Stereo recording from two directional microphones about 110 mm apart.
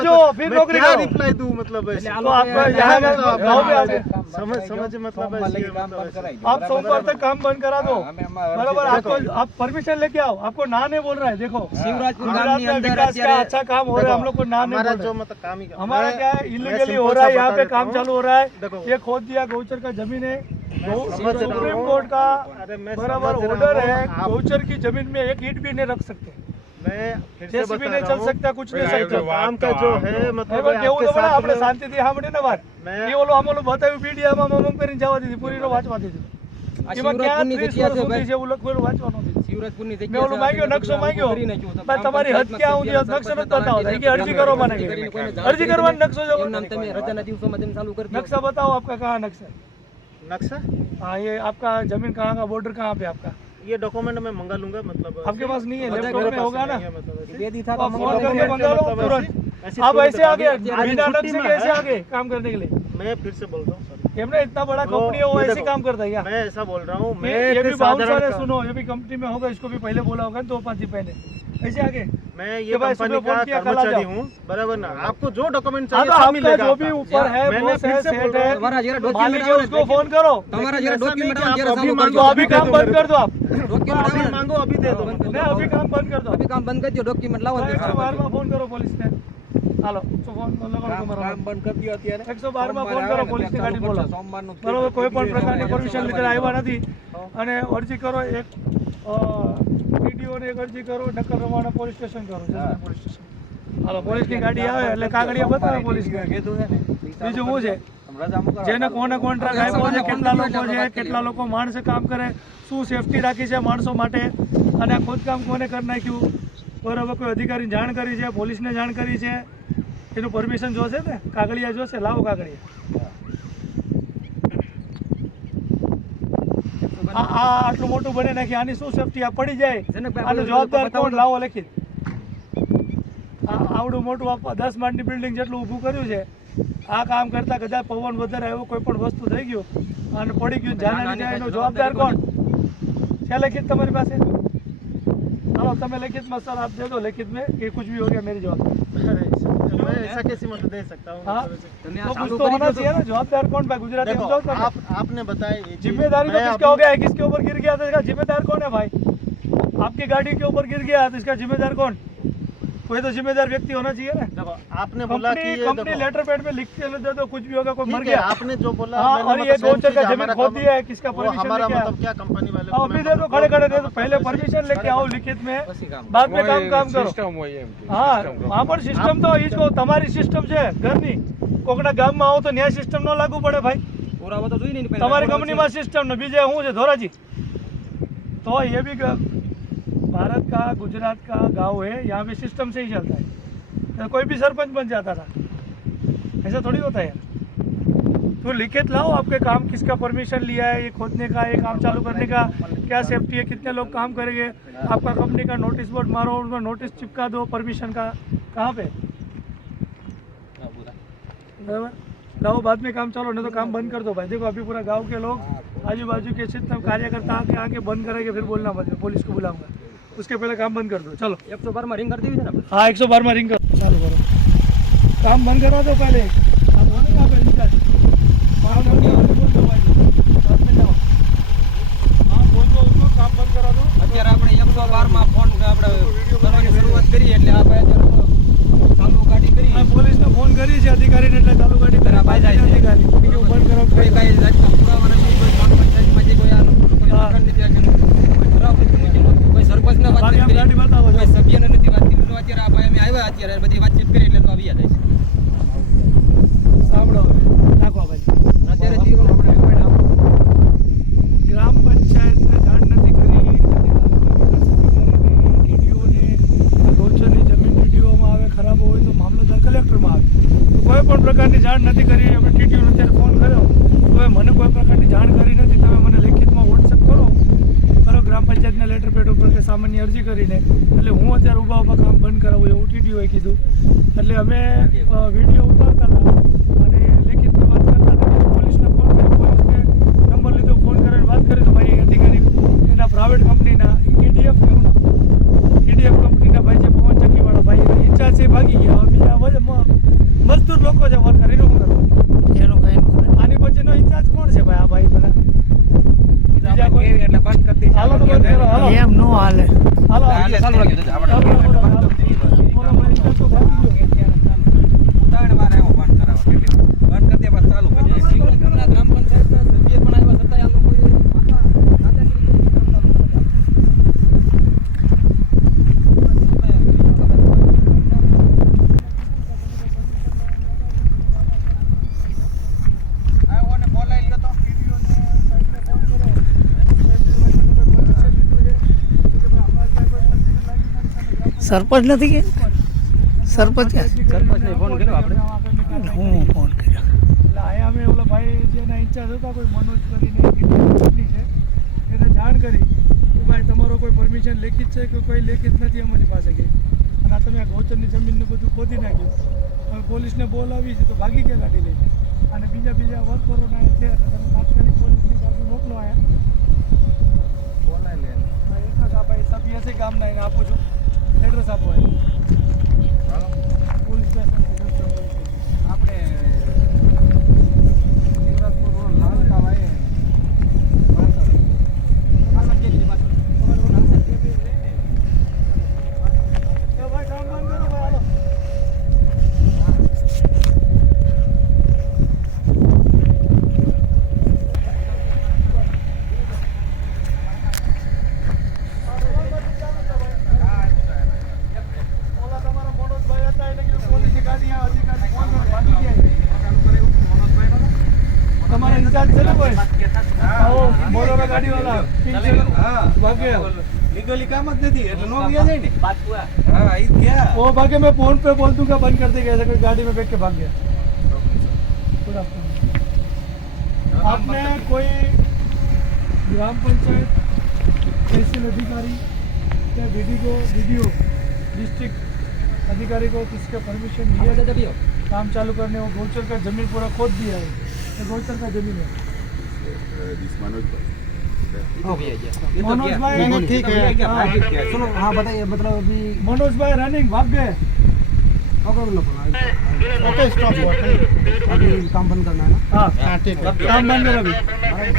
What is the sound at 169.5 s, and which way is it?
Speech, 5° right (ahead or behind).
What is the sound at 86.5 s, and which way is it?
A man's voice, centre (ahead or behind).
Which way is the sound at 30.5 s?
Centre (ahead or behind).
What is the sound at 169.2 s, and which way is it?
Speech, 15° left (ahead or behind).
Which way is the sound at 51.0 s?
Centre (ahead or behind).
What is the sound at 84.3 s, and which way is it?
Speech, 20° right (ahead or behind).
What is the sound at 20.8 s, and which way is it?
Speech, 10° right (ahead or behind).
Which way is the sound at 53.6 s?
10° right (ahead or behind).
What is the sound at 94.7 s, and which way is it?
Speech, 5° left (ahead or behind).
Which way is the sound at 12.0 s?
15° left (ahead or behind).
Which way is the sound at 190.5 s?
5° right (ahead or behind).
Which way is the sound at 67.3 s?
15° right (ahead or behind).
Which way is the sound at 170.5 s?
15° left (ahead or behind).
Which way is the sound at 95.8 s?
5° left (ahead or behind).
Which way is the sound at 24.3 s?
5° left (ahead or behind).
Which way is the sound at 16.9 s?
15° left (ahead or behind).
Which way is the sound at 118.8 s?
Centre (ahead or behind).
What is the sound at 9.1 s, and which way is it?
Speech, 15° left (ahead or behind).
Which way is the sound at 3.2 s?
10° right (ahead or behind).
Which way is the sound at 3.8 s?
Centre (ahead or behind).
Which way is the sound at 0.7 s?
Centre (ahead or behind).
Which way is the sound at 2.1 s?
15° left (ahead or behind).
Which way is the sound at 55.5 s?
Centre (ahead or behind).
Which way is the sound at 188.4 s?
Centre (ahead or behind).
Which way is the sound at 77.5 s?
10° right (ahead or behind).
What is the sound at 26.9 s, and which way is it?
Speech, 5° right (ahead or behind).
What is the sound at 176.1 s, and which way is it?
A man's voice, 25° left (ahead or behind).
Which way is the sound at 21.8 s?
5° left (ahead or behind).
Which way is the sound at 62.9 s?
5° right (ahead or behind).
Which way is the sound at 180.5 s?
5° left (ahead or behind).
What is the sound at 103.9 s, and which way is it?
Speech, centre (ahead or behind).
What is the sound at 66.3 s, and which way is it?
Speech, 10° right (ahead or behind).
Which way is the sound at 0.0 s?
15° left (ahead or behind).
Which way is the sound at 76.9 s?
5° left (ahead or behind).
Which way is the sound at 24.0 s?
10° right (ahead or behind).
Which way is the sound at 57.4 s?
15° left (ahead or behind).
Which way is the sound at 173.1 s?
15° left (ahead or behind).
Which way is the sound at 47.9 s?
5° left (ahead or behind).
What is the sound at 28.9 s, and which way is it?
Speech, 10° right (ahead or behind).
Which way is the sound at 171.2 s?
5° right (ahead or behind).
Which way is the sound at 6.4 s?
15° left (ahead or behind).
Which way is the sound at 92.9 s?
15° left (ahead or behind).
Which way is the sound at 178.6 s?
15° left (ahead or behind).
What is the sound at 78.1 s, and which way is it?
A man's voice, 10° left (ahead or behind).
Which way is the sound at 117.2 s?
20° left (ahead or behind).